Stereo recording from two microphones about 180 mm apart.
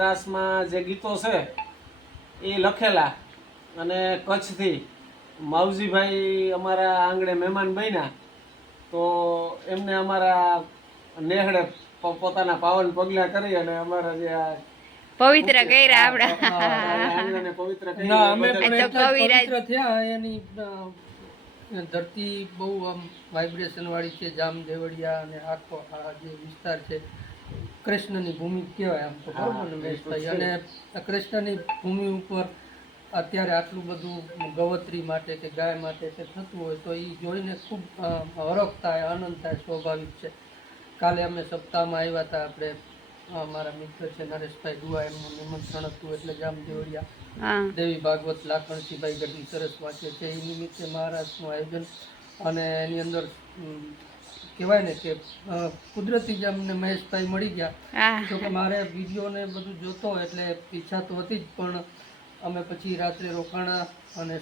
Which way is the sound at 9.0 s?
15° right (ahead or behind).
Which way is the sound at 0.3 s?
15° right (ahead or behind).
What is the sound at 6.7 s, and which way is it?
A man's voice, 20° right (ahead or behind).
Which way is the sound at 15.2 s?
10° left (ahead or behind).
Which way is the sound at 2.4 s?
15° right (ahead or behind).